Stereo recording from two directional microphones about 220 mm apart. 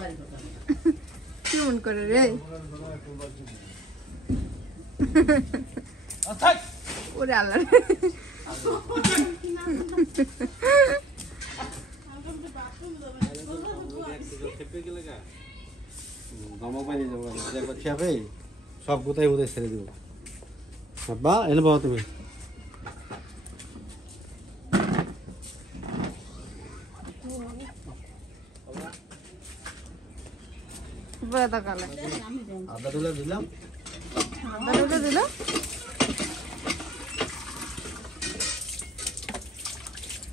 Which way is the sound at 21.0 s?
15° right (ahead or behind).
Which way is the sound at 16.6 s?
Centre (ahead or behind).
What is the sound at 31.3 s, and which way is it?
Speech, 5° left (ahead or behind).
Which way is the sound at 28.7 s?
15° right (ahead or behind).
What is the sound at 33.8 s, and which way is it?
Stir, centre (ahead or behind).